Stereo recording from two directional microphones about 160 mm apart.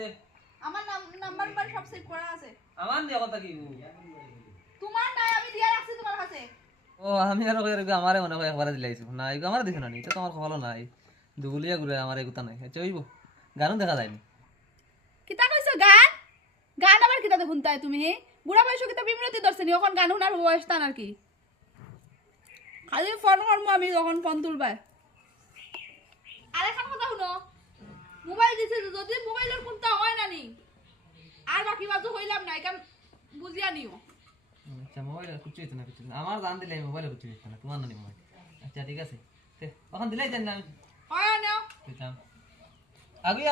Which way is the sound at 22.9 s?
35° right (ahead or behind).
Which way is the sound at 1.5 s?
5° right (ahead or behind).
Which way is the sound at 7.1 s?
10° right (ahead or behind).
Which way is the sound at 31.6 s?
5° right (ahead or behind).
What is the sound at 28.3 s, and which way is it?
A woman's voice, centre (ahead or behind).